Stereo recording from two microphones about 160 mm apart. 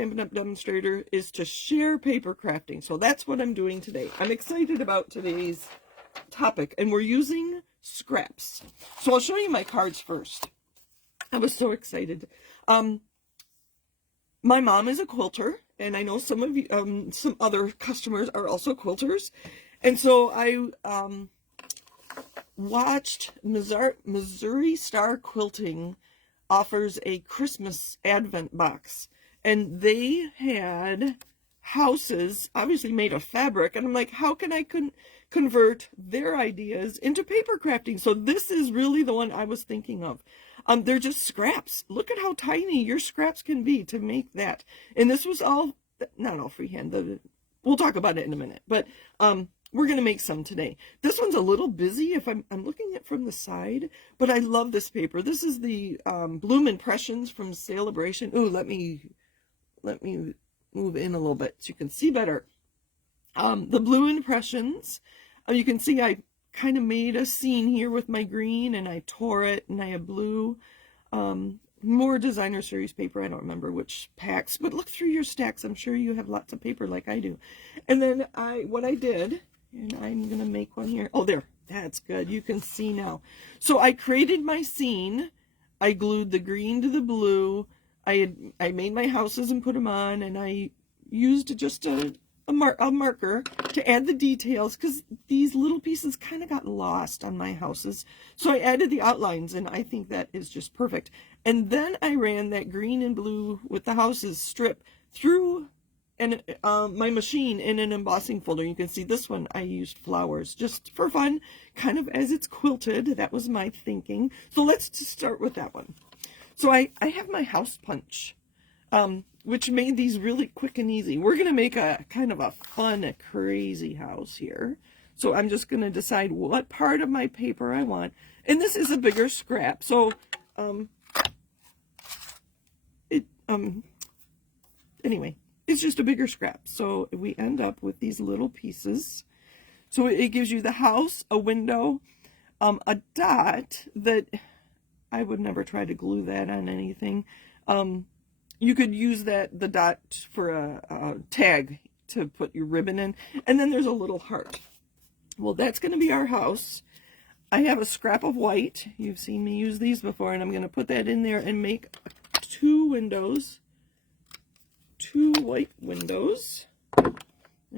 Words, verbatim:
Stampin' Up! Demonstrator is to share paper crafting. So that's what I'm doing today. I'm excited about today's topic, and we're using scraps. So I'll show you my cards first. I was so excited. Um, my mom is a quilter, and I know some of you, um, some other customers are also quilters. And so I um, watched Missouri, Missouri Star Quilting offers a Christmas Advent box. And they had houses, obviously made of fabric. And I'm like, how can I con convert their ideas into paper crafting? So this is really the one I was thinking of. Um, they're just scraps. Look at how tiny your scraps can be to make that. And this was all, not all freehand. The, we'll talk about it in a minute. But um, we're going to make some today. This one's a little busy if I'm, I'm looking at it from the side, but I love this paper. This is the um, Bloom Impressions from Celebration. Ooh, let me... Let me move in a little bit so you can see better. Um, the Blue Impressions. Uh, you can see I kind of made a scene here with my green, and I tore it, and I have blue. Um, more Designer Series paper. I don't remember which packs, but look through your stacks. I'm sure you have lots of paper like I do. And then I, what I did, and I'm going to make one here. Oh, there. That's good. You can see now. So I created my scene. I glued the green to the blue. I had, I made my houses and put them on, and I used just a, a, mar a marker to add the details, because these little pieces kind of got lost on my houses. So I added the outlines, and I think that is just perfect. And then I ran that green and blue with the houses strip through and uh, my machine in an embossing folder. You can see this one I used flowers just for fun, kind of as it's quilted. That was my thinking. So let's just start with that one. So I, I have my house punch, um, which made these really quick and easy. We're going to make a kind of a fun, a crazy house here. So I'm just going to decide what part of my paper I want. And this is a bigger scrap. So, um, it, um, anyway, it's just a bigger scrap. So we end up with these little pieces. So it gives you the house, a window, um, a dot that... I would never try to glue that on anything. Um, you could use that, the dot, for a, a tag to put your ribbon in. And then there's a little heart. Well, that's going to be our house. I have a scrap of white. You've seen me use these before, and I'm going to put that in there and make two windows. Two white windows.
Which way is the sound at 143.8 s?
60° left (ahead or behind).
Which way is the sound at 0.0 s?
50° left (ahead or behind).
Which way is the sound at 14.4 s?
50° left (ahead or behind).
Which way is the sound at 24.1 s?
45° left (ahead or behind).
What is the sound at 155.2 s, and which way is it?
Speech, 55° left (ahead or behind).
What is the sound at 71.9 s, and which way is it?
Speech, 45° left (ahead or behind).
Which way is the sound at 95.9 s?
45° left (ahead or behind).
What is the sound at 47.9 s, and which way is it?
Speech, 50° left (ahead or behind).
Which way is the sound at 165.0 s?
50° left (ahead or behind).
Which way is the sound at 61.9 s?
45° left (ahead or behind).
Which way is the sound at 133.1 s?
50° left (ahead or behind).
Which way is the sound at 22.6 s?
50° left (ahead or behind).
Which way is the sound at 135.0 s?
55° left (ahead or behind).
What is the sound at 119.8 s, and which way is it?
Speech, 55° left (ahead or behind).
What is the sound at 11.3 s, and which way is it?
Speech, 55° left (ahead or behind).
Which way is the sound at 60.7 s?
75° left (ahead or behind).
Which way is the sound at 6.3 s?
40° left (ahead or behind).